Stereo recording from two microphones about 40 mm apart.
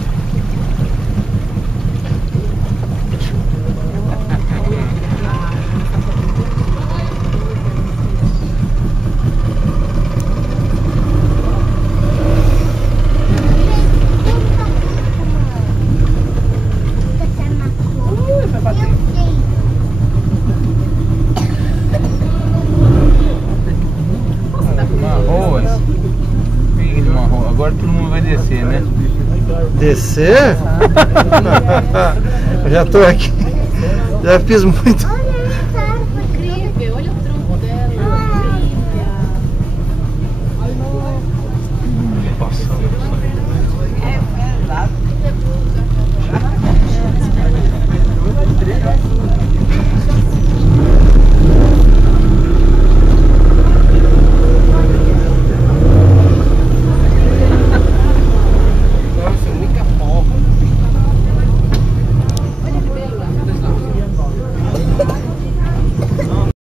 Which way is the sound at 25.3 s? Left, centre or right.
Right.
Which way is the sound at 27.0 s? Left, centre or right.
Right.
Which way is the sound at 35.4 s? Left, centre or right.
Centre.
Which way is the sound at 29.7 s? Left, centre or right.
Centre.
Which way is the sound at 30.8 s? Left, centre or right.
Right.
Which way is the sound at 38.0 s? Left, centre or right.
Centre.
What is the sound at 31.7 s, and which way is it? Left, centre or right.
Speech, centre.